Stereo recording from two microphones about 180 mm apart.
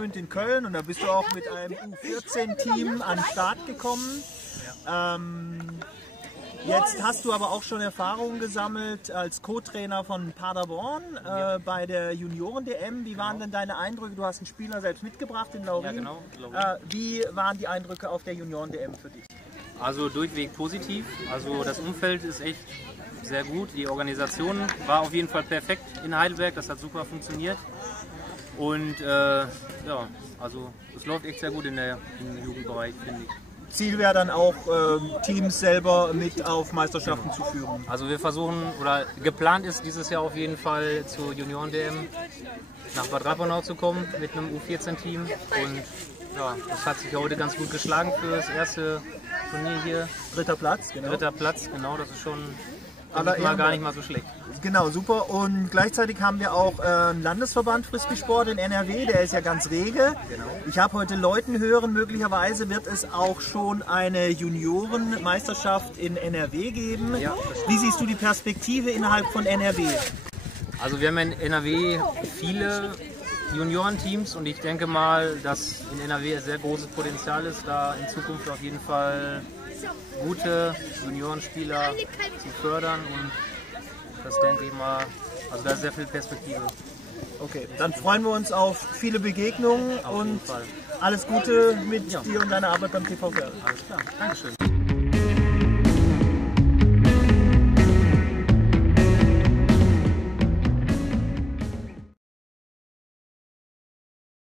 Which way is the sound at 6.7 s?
10° left (ahead or behind).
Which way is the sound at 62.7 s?
10° left (ahead or behind).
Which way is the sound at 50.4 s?
10° left (ahead or behind).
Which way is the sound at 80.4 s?
15° right (ahead or behind).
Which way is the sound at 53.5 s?
10° right (ahead or behind).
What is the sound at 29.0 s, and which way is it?
Speech, 15° right (ahead or behind).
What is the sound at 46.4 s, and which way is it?
Speech, 5° right (ahead or behind).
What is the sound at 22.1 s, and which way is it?
Speech, 50° left (ahead or behind).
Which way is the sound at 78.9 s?
10° right (ahead or behind).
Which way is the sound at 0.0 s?
10° left (ahead or behind).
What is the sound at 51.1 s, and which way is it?
Speech, 10° right (ahead or behind).